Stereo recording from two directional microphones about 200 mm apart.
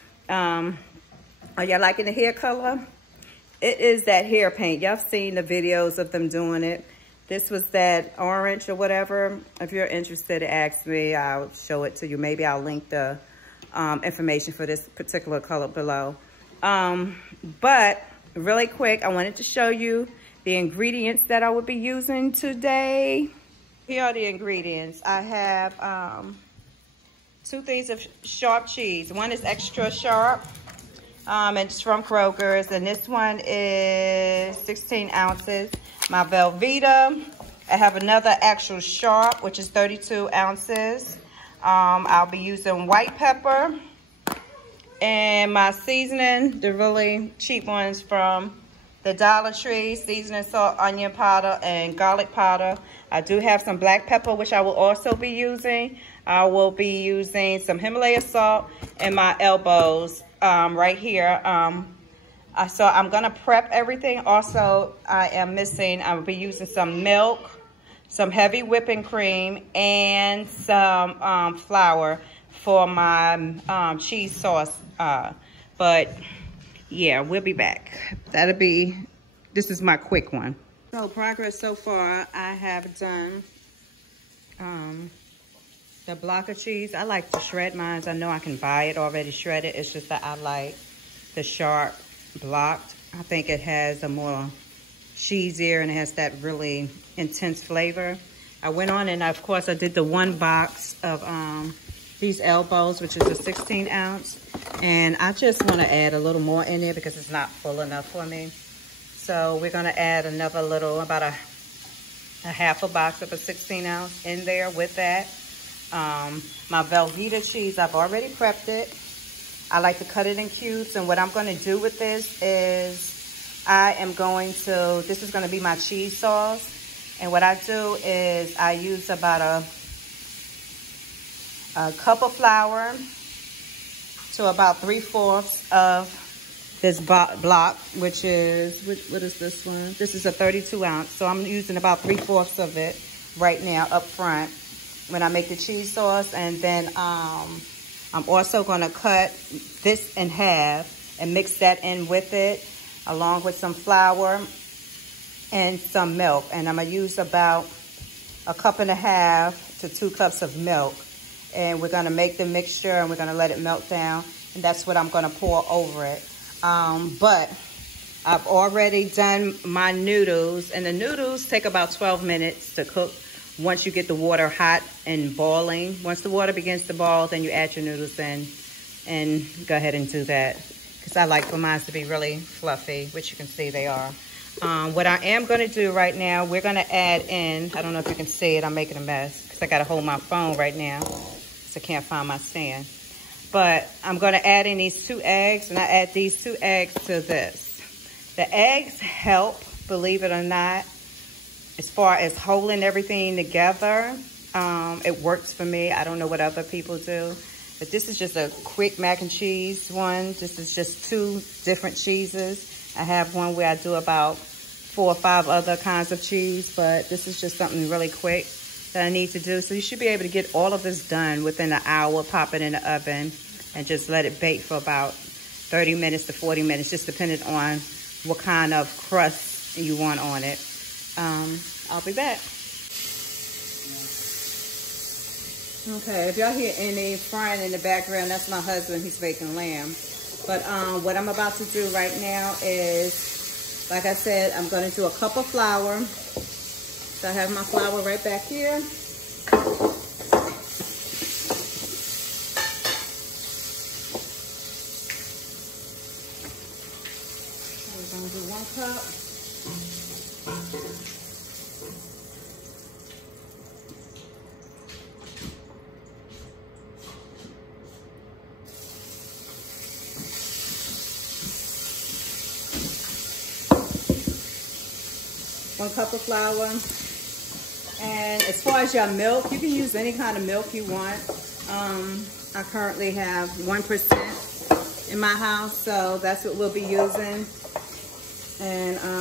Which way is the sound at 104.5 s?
Centre (ahead or behind).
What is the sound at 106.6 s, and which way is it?
Speech, 20° right (ahead or behind).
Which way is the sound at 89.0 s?
10° right (ahead or behind).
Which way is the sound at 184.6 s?
Centre (ahead or behind).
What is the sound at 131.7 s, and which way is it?
Speech, 10° right (ahead or behind).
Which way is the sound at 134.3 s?
15° right (ahead or behind).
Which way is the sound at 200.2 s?
10° right (ahead or behind).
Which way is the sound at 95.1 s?
15° right (ahead or behind).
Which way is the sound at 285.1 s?
Centre (ahead or behind).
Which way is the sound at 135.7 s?
5° right (ahead or behind).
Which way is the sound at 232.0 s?
5° right (ahead or behind).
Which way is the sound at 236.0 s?
15° right (ahead or behind).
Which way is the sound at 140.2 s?
10° right (ahead or behind).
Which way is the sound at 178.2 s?
10° right (ahead or behind).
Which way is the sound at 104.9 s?
15° right (ahead or behind).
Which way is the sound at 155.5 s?
10° right (ahead or behind).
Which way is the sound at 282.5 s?
10° right (ahead or behind).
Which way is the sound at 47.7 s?
5° right (ahead or behind).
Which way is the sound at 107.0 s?
5° right (ahead or behind).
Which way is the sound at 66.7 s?
5° right (ahead or behind).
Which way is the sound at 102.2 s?
20° right (ahead or behind).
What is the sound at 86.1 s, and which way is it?
Speech, 15° right (ahead or behind).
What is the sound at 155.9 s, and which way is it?
A woman's voice, 15° right (ahead or behind).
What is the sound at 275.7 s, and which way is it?
Speech, 20° right (ahead or behind).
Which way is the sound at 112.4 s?
5° right (ahead or behind).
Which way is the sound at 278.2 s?
5° right (ahead or behind).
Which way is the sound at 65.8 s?
5° right (ahead or behind).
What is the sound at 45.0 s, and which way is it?
A woman's voice, 5° right (ahead or behind).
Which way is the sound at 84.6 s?
15° right (ahead or behind).